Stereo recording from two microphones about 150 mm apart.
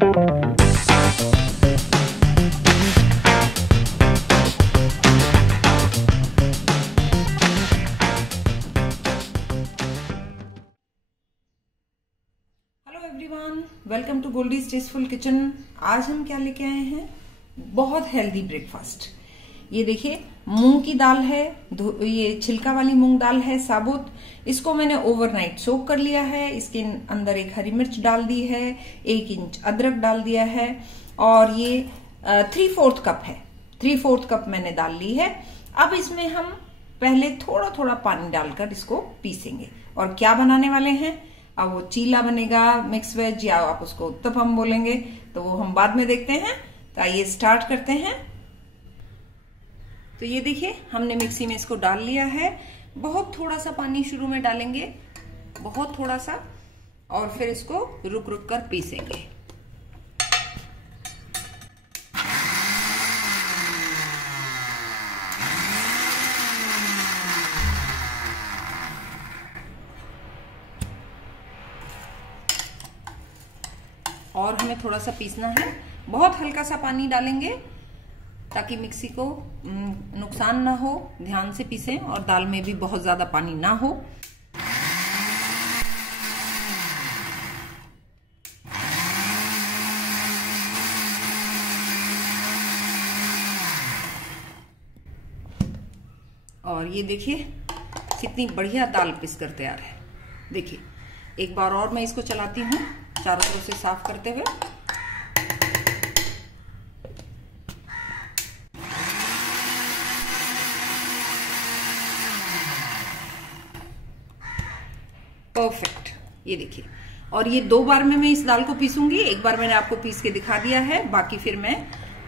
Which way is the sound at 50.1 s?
45° right (ahead or behind).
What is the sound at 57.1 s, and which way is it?
Speech, 75° right (ahead or behind).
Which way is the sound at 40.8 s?
45° left (ahead or behind).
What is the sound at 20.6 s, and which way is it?
A woman's voice, 35° left (ahead or behind).